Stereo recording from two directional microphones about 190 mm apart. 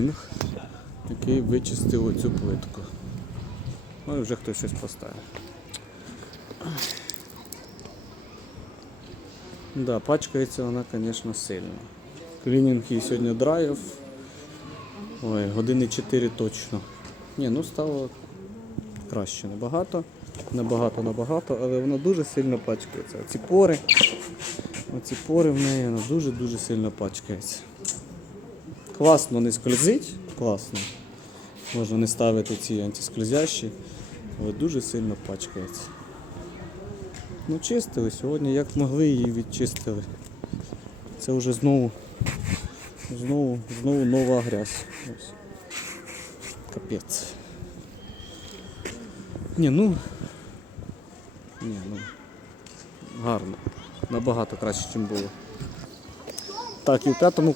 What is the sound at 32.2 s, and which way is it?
Speech, 35° left (ahead or behind).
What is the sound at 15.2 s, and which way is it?
Speech, 20° left (ahead or behind).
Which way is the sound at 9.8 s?
20° left (ahead or behind).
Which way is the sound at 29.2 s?
10° left (ahead or behind).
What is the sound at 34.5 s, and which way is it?
Speech, 15° left (ahead or behind).